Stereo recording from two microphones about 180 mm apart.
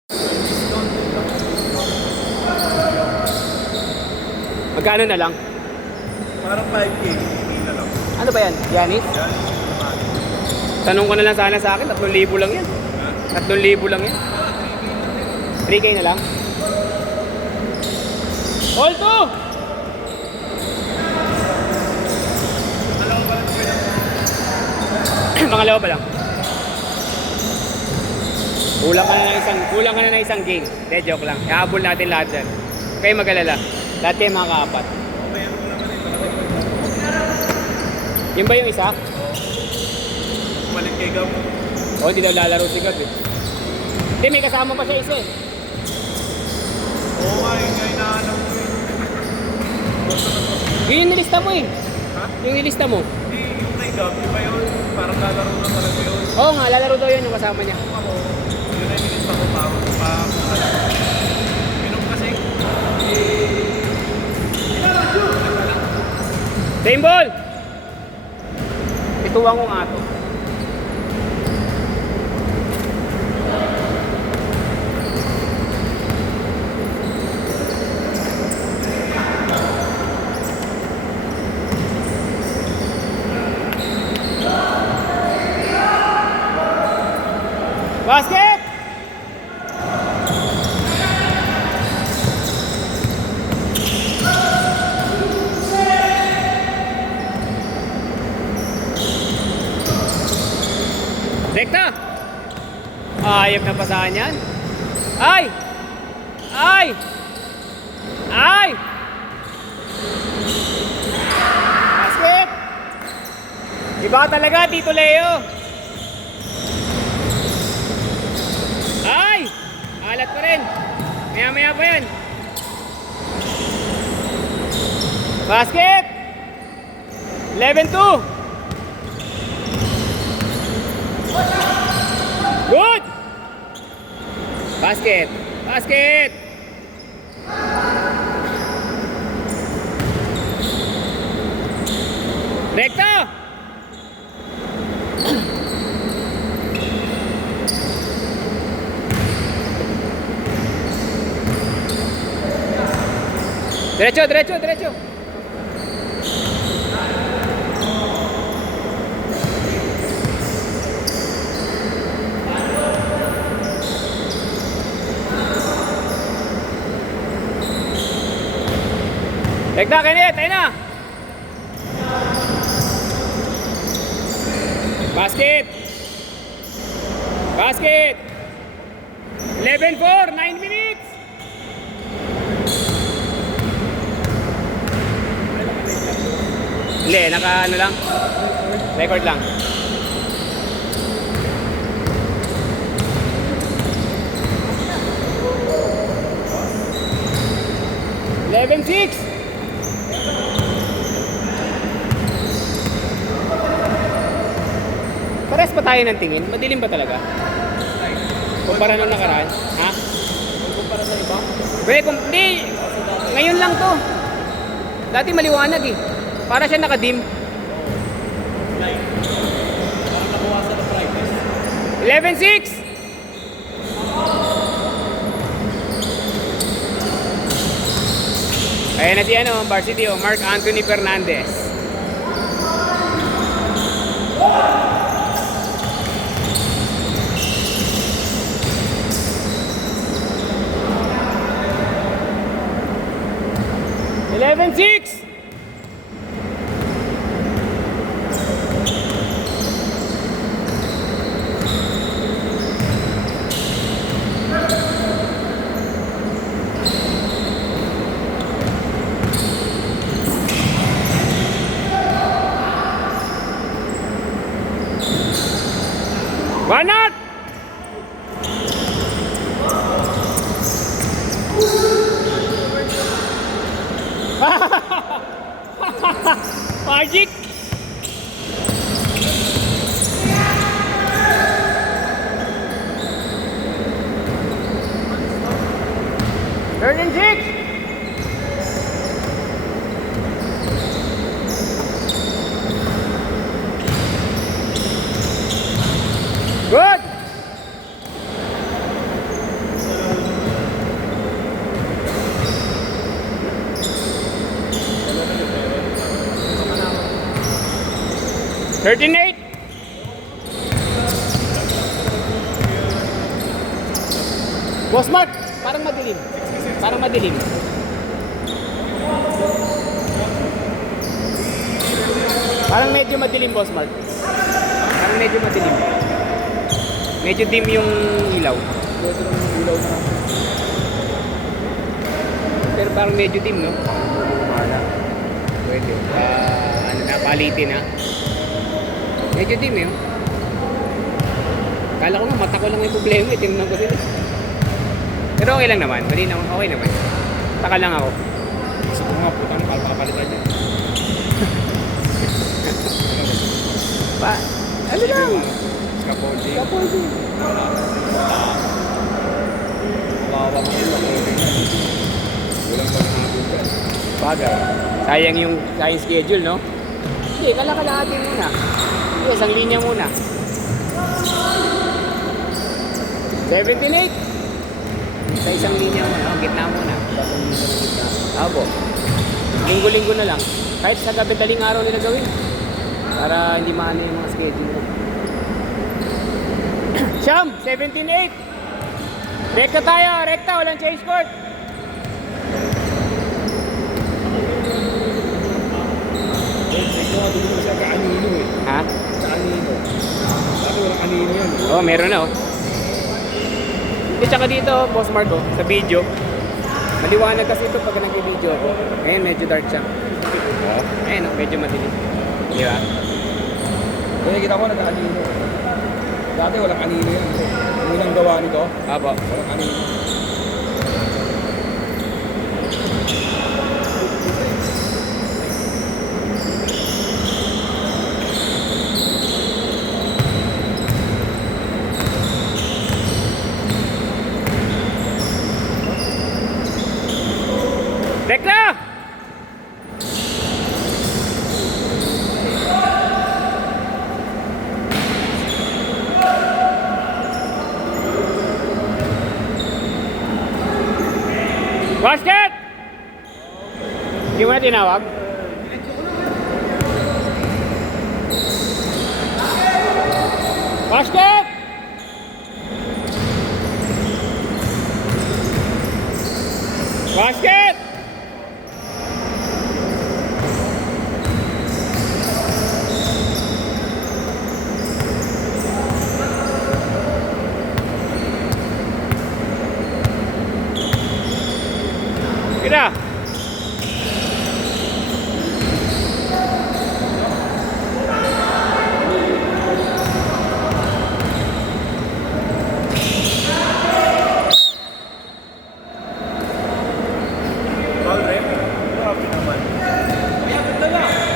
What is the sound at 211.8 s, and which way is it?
Speech, centre (ahead or behind).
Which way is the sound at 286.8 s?
15° left (ahead or behind).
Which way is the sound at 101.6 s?
55° right (ahead or behind).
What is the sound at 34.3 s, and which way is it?
Speech, 25° left (ahead or behind).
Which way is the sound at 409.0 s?
20° left (ahead or behind).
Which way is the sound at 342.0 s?
50° right (ahead or behind).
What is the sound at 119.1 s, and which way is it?
Music, 45° right (ahead or behind).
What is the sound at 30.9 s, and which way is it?
Speech, 10° right (ahead or behind).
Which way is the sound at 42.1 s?
30° right (ahead or behind).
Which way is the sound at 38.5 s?
25° right (ahead or behind).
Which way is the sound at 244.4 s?
35° right (ahead or behind).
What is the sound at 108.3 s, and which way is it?
Speech, 10° left (ahead or behind).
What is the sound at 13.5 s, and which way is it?
Speech, centre (ahead or behind).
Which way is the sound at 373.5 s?
25° left (ahead or behind).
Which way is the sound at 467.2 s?
40° right (ahead or behind).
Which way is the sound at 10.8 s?
5° right (ahead or behind).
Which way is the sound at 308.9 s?
Centre (ahead or behind).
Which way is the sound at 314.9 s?
25° left (ahead or behind).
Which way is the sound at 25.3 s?
Centre (ahead or behind).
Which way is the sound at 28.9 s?
20° right (ahead or behind).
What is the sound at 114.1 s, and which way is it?
Speech, 15° left (ahead or behind).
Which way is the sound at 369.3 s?
25° right (ahead or behind).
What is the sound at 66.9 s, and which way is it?
Speech, 5° left (ahead or behind).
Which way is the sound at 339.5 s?
60° right (ahead or behind).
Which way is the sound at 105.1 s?
5° left (ahead or behind).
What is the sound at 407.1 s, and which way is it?
Speech, 15° left (ahead or behind).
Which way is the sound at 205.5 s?
10° right (ahead or behind).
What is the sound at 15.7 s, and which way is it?
Speech, 15° left (ahead or behind).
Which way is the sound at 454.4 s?
30° right (ahead or behind).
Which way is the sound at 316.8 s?
35° left (ahead or behind).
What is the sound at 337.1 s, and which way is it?
Basketball bounce, 55° right (ahead or behind).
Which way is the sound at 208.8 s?
35° right (ahead or behind).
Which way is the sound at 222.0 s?
Centre (ahead or behind).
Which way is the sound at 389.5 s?
20° right (ahead or behind).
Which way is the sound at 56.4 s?
25° right (ahead or behind).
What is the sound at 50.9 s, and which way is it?
Speech, 25° right (ahead or behind).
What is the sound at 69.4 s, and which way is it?
Speech, 15° left (ahead or behind).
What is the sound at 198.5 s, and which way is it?
Music, 45° right (ahead or behind).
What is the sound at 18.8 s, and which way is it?
Speech, 30° left (ahead or behind).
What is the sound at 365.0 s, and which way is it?
Speech, 5° right (ahead or behind).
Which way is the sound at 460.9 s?
30° left (ahead or behind).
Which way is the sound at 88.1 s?
10° left (ahead or behind).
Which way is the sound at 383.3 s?
25° right (ahead or behind).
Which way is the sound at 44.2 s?
30° right (ahead or behind).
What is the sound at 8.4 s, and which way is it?
Speech, 15° right (ahead or behind).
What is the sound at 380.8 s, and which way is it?
Speech, 25° right (ahead or behind).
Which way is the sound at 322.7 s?
20° left (ahead or behind).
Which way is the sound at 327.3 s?
Centre (ahead or behind).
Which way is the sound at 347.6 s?
5° left (ahead or behind).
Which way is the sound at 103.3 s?
5° left (ahead or behind).